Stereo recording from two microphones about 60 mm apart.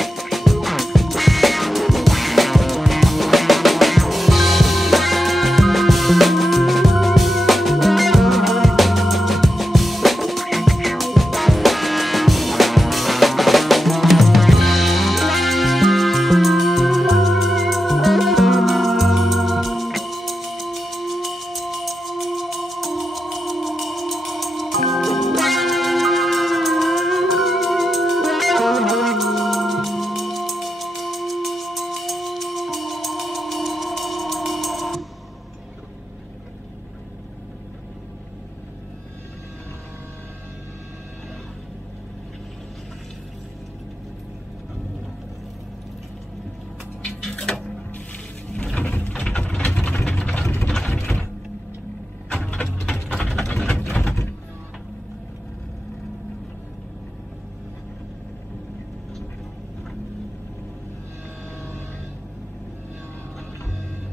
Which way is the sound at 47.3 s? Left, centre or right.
Centre.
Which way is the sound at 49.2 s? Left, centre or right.
Left.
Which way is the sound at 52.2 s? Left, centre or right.
Centre.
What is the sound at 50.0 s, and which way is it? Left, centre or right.
Vehicle, left.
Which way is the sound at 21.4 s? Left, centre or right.
Centre.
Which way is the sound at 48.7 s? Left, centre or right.
Left.